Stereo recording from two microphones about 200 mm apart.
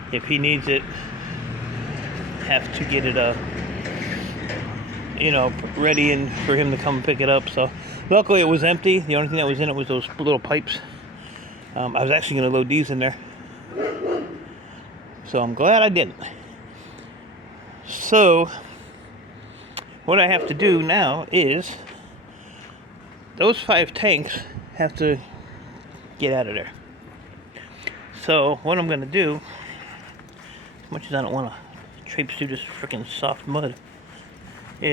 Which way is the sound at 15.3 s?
45° right (ahead or behind).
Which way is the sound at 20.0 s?
30° right (ahead or behind).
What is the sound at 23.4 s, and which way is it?
Speech, 25° right (ahead or behind).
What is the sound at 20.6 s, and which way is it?
Speech, 15° right (ahead or behind).